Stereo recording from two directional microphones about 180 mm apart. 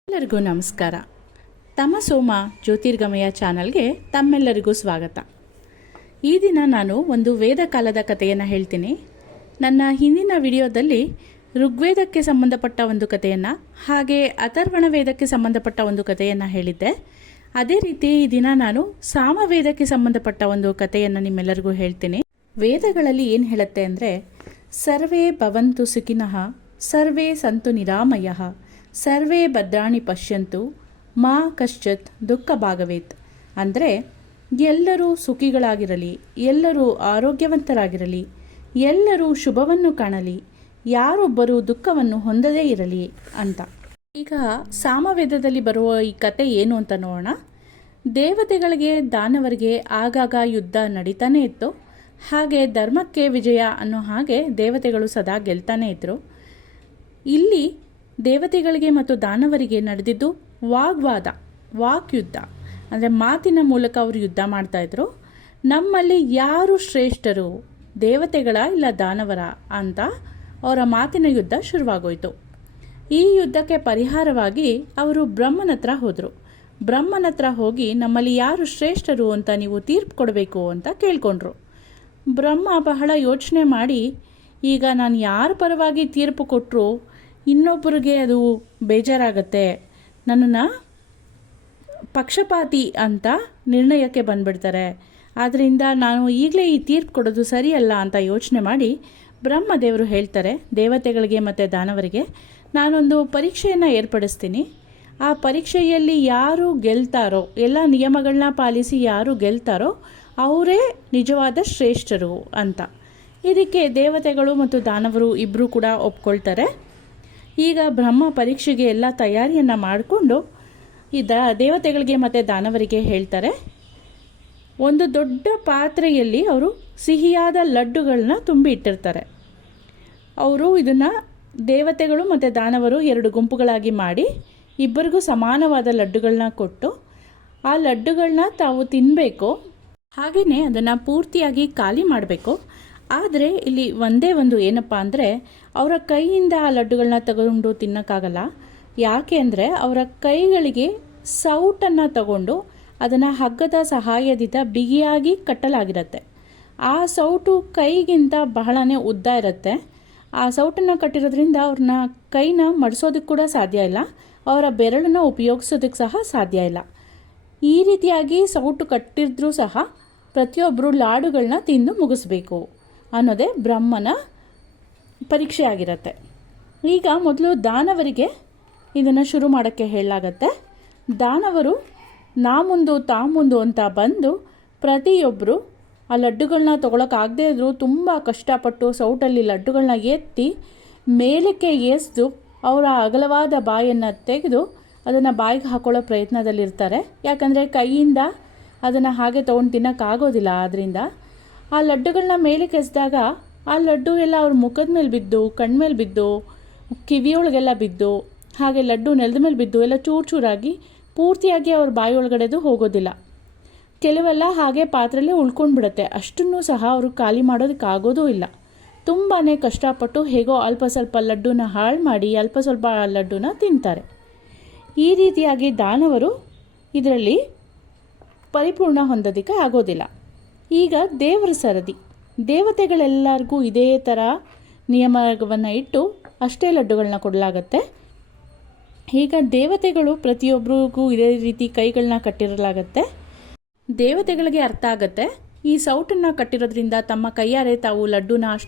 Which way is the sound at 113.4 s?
45° left (ahead or behind).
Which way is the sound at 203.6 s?
35° left (ahead or behind).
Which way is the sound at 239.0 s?
35° left (ahead or behind).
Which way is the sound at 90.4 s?
50° left (ahead or behind).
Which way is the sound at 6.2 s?
45° left (ahead or behind).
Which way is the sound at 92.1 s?
50° left (ahead or behind).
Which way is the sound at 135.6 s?
40° left (ahead or behind).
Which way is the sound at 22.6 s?
45° left (ahead or behind).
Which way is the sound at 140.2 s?
55° left (ahead or behind).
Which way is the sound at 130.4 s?
45° left (ahead or behind).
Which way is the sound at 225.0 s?
35° left (ahead or behind).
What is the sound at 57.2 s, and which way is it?
A woman's voice, 50° left (ahead or behind).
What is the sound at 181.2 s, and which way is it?
A woman's voice, 30° left (ahead or behind).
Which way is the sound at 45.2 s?
45° left (ahead or behind).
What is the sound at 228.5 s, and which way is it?
A woman's voice, 35° left (ahead or behind).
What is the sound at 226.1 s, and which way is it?
Speech, 35° left (ahead or behind).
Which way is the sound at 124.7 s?
45° left (ahead or behind).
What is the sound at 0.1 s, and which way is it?
A woman's voice, 50° left (ahead or behind).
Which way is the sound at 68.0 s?
45° left (ahead or behind).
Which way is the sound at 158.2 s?
35° left (ahead or behind).